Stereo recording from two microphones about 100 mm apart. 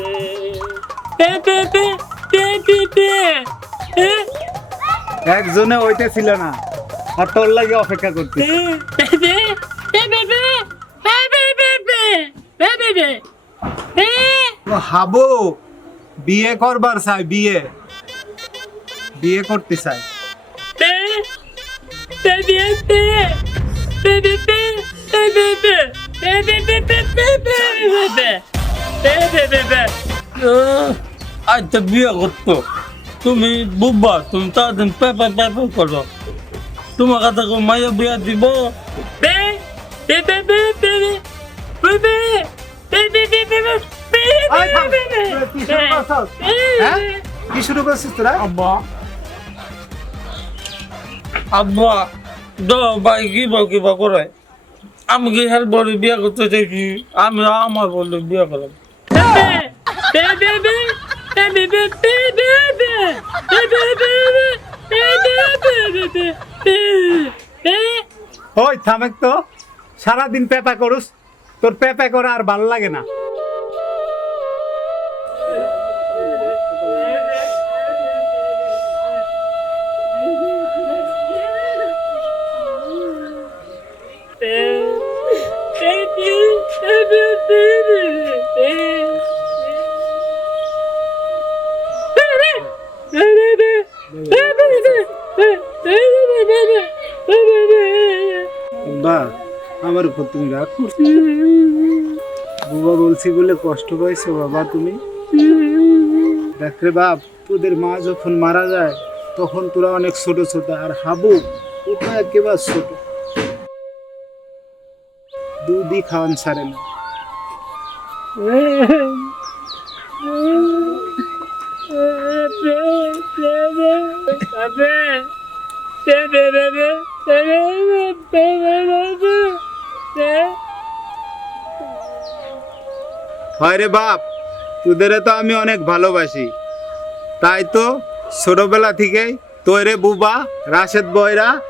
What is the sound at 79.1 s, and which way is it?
Music, centre (ahead or behind).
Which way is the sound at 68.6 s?
10° left (ahead or behind).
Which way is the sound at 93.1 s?
Centre (ahead or behind).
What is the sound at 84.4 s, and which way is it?
Music, 5° left (ahead or behind).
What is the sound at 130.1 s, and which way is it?
Music, 5° right (ahead or behind).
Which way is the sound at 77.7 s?
Centre (ahead or behind).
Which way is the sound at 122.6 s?
Centre (ahead or behind).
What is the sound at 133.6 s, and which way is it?
A man's voice, 5° right (ahead or behind).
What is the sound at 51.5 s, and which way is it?
Speech, 5° left (ahead or behind).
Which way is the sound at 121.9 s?
Centre (ahead or behind).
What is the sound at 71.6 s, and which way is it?
Speech, 15° left (ahead or behind).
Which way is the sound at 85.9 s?
Centre (ahead or behind).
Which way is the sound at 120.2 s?
Centre (ahead or behind).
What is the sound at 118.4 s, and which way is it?
A man's voice, 5° right (ahead or behind).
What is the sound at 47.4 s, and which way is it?
Music, centre (ahead or behind).